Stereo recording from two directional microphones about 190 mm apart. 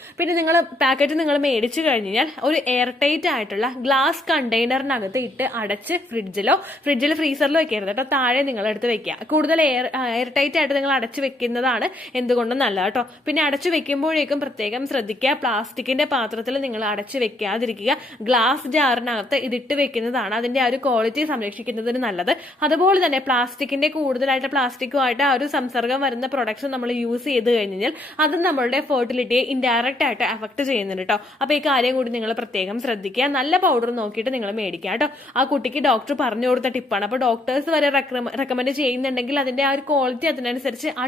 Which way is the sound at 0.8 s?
Centre (ahead or behind).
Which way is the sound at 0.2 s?
15° right (ahead or behind).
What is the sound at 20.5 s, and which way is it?
A woman's voice, centre (ahead or behind).